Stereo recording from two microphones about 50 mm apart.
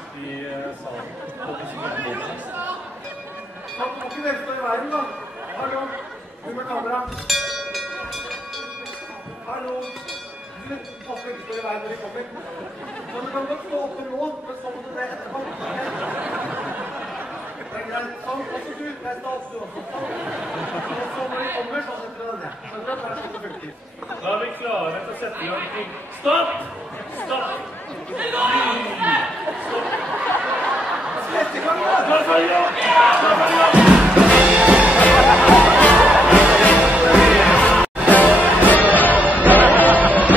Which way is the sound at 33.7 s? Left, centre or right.
Right.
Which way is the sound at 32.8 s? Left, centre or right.
Centre.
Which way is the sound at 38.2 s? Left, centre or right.
Right.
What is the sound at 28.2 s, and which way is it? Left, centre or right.
Speech, right.